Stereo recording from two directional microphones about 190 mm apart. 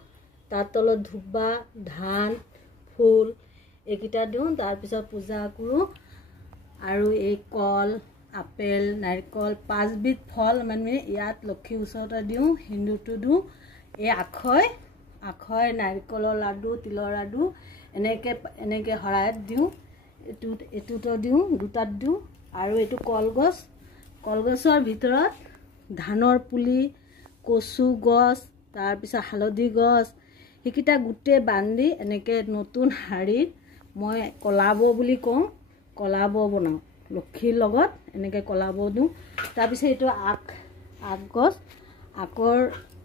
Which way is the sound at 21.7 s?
20° left (ahead or behind).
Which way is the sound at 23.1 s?
50° left (ahead or behind).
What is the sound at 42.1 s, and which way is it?
Speech, 45° left (ahead or behind).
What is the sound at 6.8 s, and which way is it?
A woman's voice, 60° left (ahead or behind).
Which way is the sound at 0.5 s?
45° left (ahead or behind).